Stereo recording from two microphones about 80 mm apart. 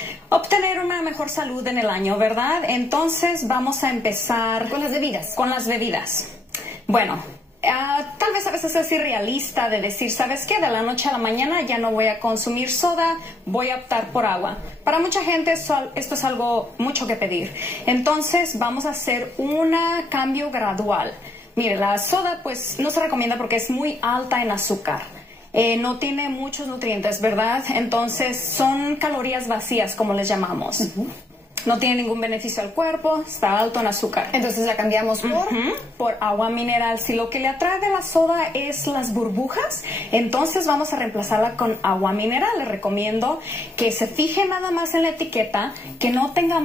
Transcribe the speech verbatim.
obtener una mejor salud en el año, ¿verdad? Entonces vamos a empezar con las bebidas. Con las bebidas. Bueno, uh, tal vez a veces es irrealista de decir, ¿sabes qué? De la noche a la mañana ya no voy a consumir soda, voy a optar por agua. Para mucha gente esto es algo mucho que pedir. Entonces vamos a hacer un cambio gradual. Mire, la soda pues no se recomienda porque es muy alta en azúcar. Eh, no tiene muchos nutrientes, ¿verdad? Entonces son calorías vacías, como les llamamos. Uh-huh. No tiene ningún beneficio al cuerpo, está alto en azúcar. Entonces la cambiamos por... Uh-huh. Por agua mineral. Si lo que le atrae de la soda es las burbujas, entonces vamos a reemplazarla con agua mineral. Les recomiendo que se fije nada más en la etiqueta, que no tenga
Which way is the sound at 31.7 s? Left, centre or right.
Right.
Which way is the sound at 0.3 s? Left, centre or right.
Right.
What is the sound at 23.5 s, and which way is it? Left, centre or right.
A woman's voice, right.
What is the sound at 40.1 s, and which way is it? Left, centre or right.
A woman's voice, right.